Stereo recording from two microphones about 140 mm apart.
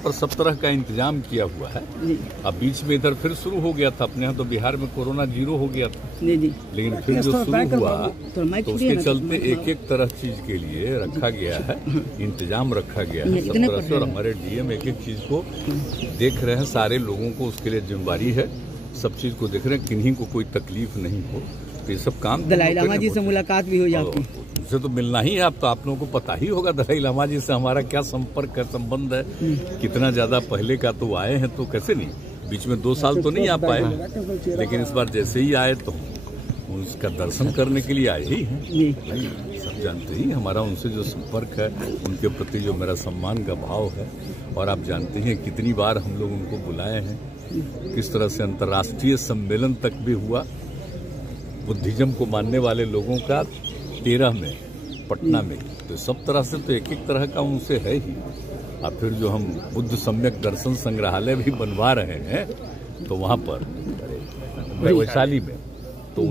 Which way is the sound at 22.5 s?
55° left (ahead or behind).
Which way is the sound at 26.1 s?
20° left (ahead or behind).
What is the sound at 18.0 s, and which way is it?
Speech, 20° left (ahead or behind).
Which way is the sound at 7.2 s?
15° left (ahead or behind).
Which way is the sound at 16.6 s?
5° left (ahead or behind).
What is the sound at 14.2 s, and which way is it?
Speech, 5° left (ahead or behind).